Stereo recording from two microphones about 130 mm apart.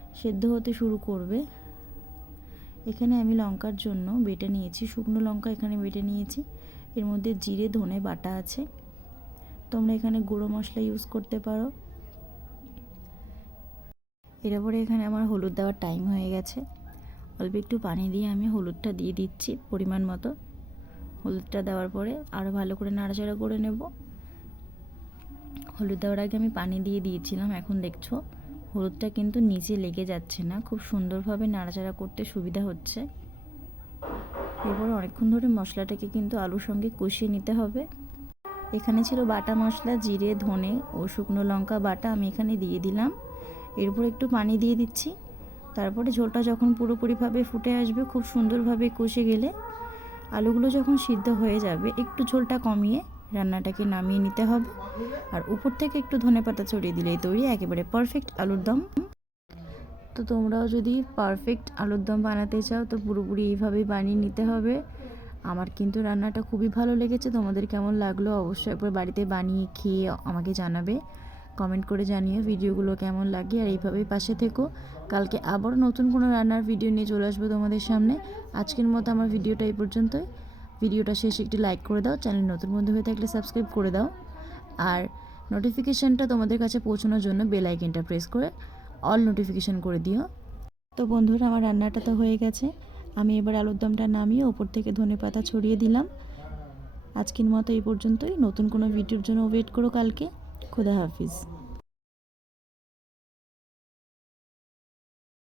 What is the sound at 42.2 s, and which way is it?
Speech, 20° right (ahead or behind).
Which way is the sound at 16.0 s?
25° right (ahead or behind).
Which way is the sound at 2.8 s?
20° right (ahead or behind).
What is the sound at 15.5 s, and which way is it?
A woman's voice, 35° right (ahead or behind).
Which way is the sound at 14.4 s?
20° right (ahead or behind).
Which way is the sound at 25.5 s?
15° right (ahead or behind).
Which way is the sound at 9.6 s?
20° right (ahead or behind).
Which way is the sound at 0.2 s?
20° right (ahead or behind).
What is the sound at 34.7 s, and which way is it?
A woman's voice, 15° right (ahead or behind).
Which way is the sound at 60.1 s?
25° right (ahead or behind).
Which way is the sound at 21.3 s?
10° right (ahead or behind).